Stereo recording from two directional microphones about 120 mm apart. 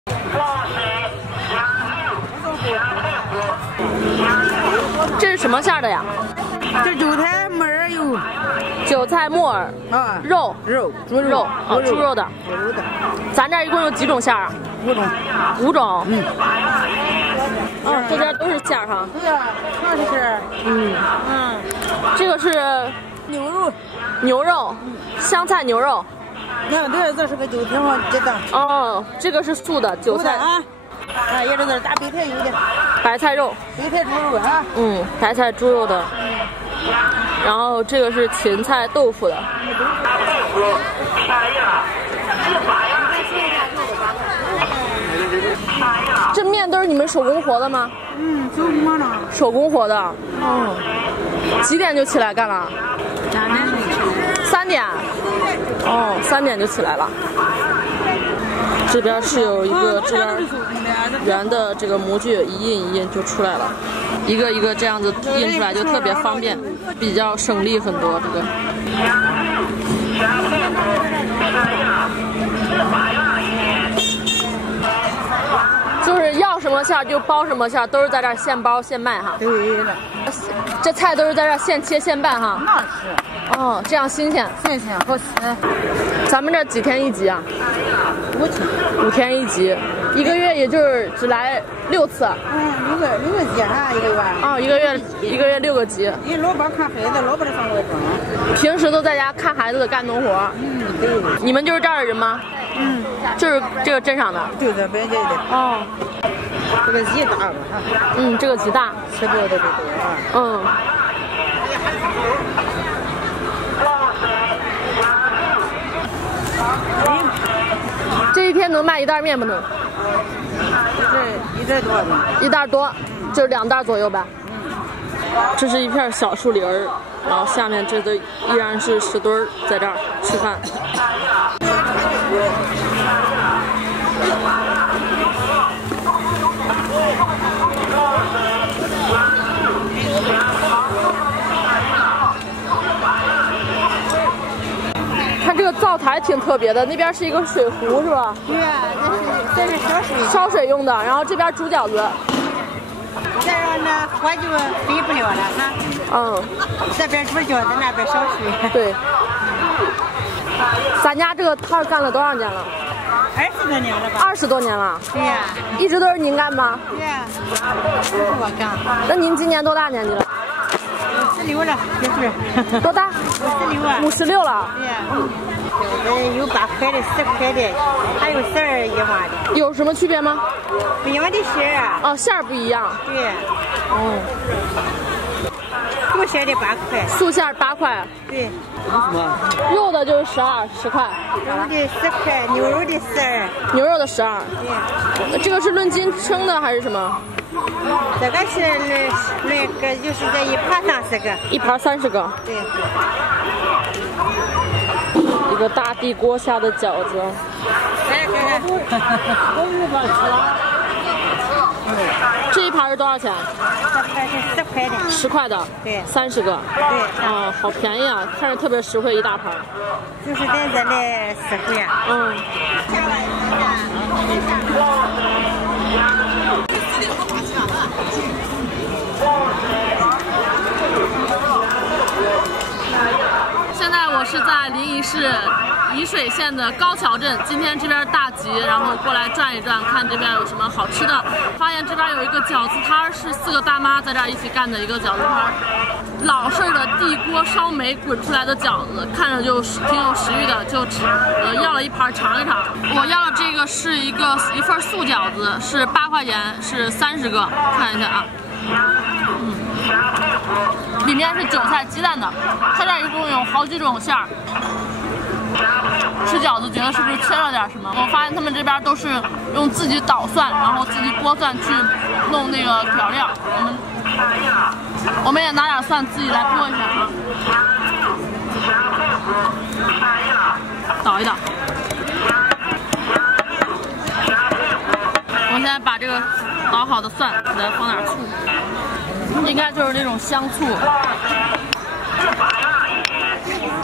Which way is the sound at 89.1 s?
15° right (ahead or behind).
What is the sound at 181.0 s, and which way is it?
A woman's voice, 15° right (ahead or behind).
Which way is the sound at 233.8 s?
Centre (ahead or behind).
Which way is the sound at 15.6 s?
5° right (ahead or behind).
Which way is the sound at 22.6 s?
30° right (ahead or behind).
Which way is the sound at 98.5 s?
10° right (ahead or behind).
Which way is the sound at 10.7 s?
40° left (ahead or behind).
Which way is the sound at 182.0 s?
30° right (ahead or behind).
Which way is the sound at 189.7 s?
45° right (ahead or behind).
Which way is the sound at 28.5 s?
10° right (ahead or behind).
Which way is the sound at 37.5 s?
15° right (ahead or behind).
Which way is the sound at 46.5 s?
30° right (ahead or behind).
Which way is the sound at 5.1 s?
5° right (ahead or behind).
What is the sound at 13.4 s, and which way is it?
A woman's voice, 10° right (ahead or behind).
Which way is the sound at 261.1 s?
Centre (ahead or behind).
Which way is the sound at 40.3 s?
15° right (ahead or behind).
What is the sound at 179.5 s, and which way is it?
A woman's voice, 35° right (ahead or behind).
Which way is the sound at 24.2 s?
25° right (ahead or behind).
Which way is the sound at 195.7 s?
35° right (ahead or behind).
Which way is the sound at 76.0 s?
10° right (ahead or behind).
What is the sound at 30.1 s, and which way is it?
Speech, 45° right (ahead or behind).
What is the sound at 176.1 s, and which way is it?
Speech, 15° right (ahead or behind).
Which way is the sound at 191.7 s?
25° right (ahead or behind).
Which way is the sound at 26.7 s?
40° right (ahead or behind).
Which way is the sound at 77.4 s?
Centre (ahead or behind).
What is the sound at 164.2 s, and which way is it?
Speech, 20° right (ahead or behind).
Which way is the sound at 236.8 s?
Centre (ahead or behind).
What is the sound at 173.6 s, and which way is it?
Speech, 10° right (ahead or behind).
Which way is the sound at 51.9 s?
Centre (ahead or behind).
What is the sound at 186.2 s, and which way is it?
A woman's voice, 15° right (ahead or behind).